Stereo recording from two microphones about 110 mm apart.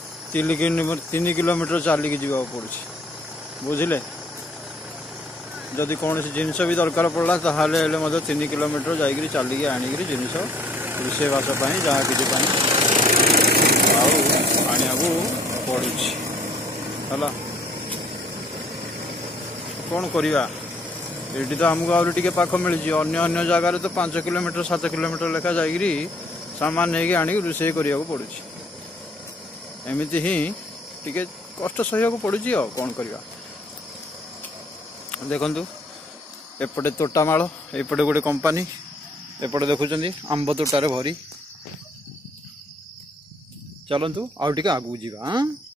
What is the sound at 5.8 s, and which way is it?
Speech, 20° left (ahead or behind).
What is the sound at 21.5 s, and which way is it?
Speech, 15° left (ahead or behind).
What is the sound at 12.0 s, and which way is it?
Engine, 30° right (ahead or behind).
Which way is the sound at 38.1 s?
20° right (ahead or behind).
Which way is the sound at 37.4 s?
5° left (ahead or behind).